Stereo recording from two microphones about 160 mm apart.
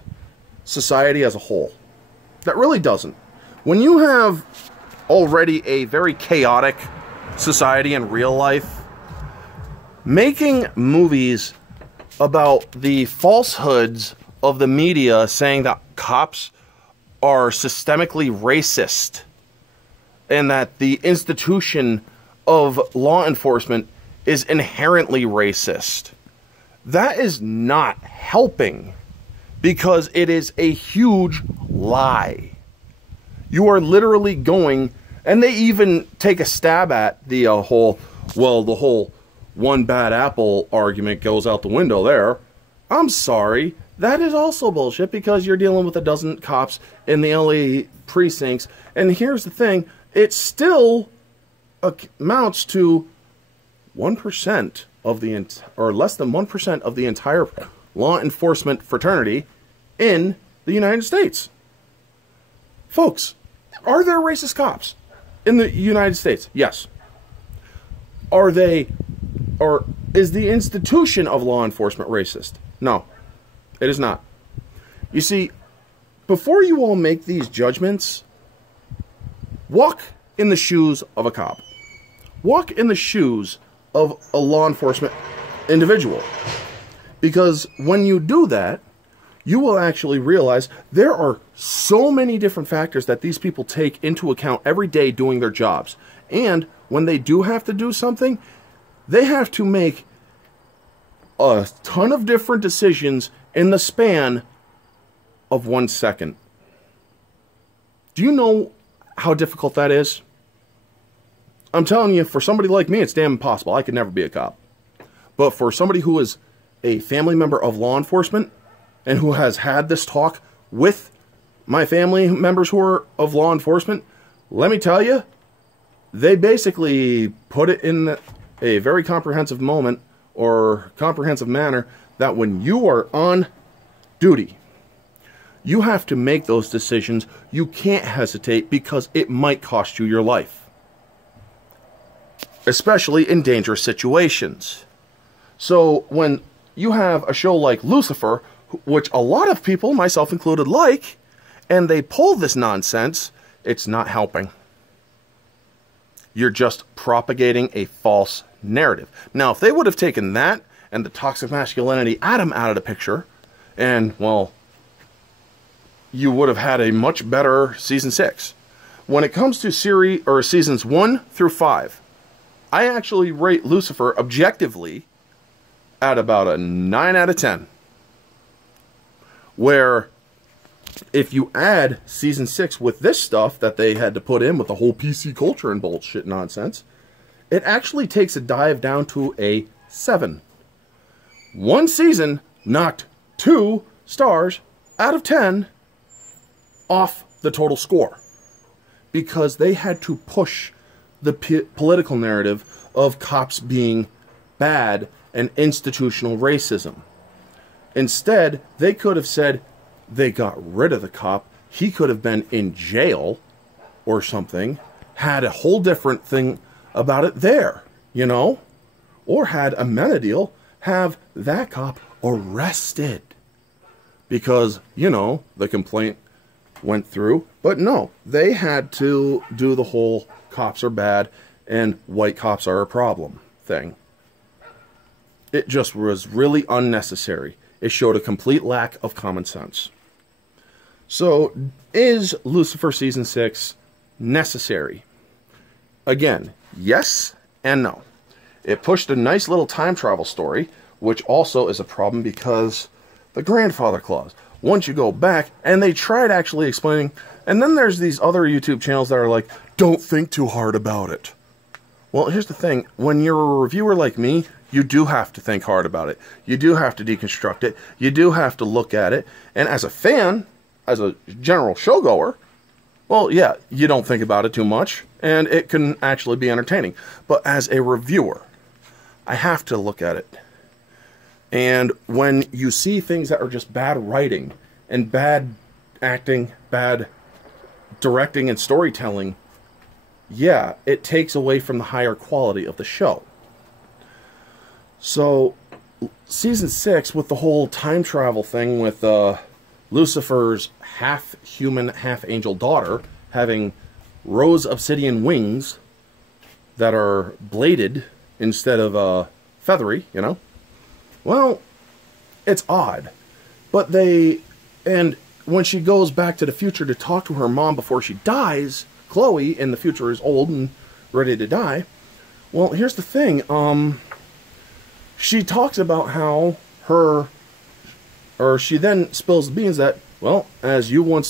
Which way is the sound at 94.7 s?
10° right (ahead or behind).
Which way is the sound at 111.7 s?
10° right (ahead or behind).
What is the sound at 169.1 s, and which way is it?
Speech, 10° left (ahead or behind).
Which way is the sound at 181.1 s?
5° right (ahead or behind).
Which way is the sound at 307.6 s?
15° right (ahead or behind).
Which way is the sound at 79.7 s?
20° right (ahead or behind).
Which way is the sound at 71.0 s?
20° right (ahead or behind).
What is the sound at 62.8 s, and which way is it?
Speech, 15° right (ahead or behind).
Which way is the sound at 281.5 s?
Centre (ahead or behind).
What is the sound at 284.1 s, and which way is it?
Speech, 15° right (ahead or behind).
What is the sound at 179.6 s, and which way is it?
Speech, centre (ahead or behind).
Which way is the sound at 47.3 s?
20° right (ahead or behind).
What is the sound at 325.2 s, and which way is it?
Speech, 20° right (ahead or behind).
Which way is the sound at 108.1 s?
20° right (ahead or behind).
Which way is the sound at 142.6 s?
10° right (ahead or behind).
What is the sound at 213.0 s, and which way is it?
A man's voice, 20° right (ahead or behind).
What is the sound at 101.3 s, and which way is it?
Speech, 15° right (ahead or behind).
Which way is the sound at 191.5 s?
10° right (ahead or behind).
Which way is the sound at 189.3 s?
15° right (ahead or behind).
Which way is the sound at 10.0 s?
Centre (ahead or behind).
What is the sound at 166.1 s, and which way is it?
Speech, 5° left (ahead or behind).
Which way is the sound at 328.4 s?
20° right (ahead or behind).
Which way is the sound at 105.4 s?
10° right (ahead or behind).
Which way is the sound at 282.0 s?
20° right (ahead or behind).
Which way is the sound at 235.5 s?
15° right (ahead or behind).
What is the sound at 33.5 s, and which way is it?
Speech, 5° left (ahead or behind).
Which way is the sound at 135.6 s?
15° right (ahead or behind).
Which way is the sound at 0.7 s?
25° right (ahead or behind).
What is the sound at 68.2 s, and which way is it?
Speech, 15° right (ahead or behind).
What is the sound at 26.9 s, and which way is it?
Speech, 5° left (ahead or behind).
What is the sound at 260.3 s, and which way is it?
Speech, centre (ahead or behind).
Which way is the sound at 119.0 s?
20° right (ahead or behind).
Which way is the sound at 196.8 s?
15° right (ahead or behind).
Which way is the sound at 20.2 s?
Centre (ahead or behind).